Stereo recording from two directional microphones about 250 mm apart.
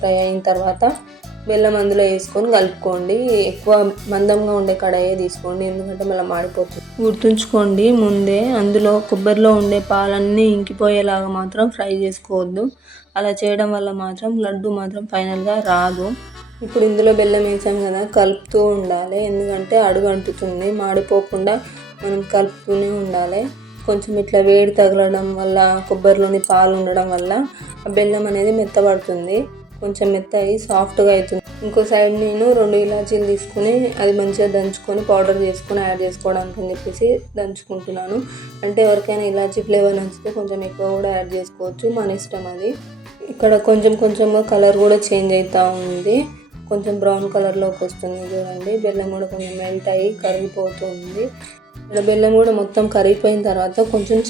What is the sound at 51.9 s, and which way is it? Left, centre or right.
A woman's voice, centre.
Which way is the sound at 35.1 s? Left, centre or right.
Centre.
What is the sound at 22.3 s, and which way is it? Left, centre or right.
Speech, centre.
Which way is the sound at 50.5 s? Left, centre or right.
Centre.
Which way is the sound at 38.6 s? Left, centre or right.
Centre.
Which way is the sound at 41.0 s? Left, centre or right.
Centre.